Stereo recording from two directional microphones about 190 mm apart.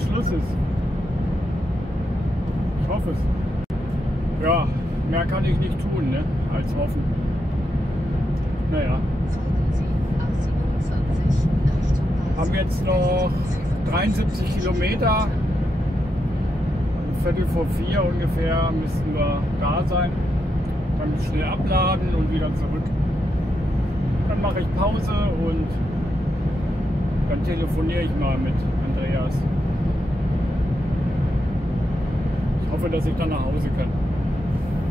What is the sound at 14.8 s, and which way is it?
Speech, 55° right (ahead or behind).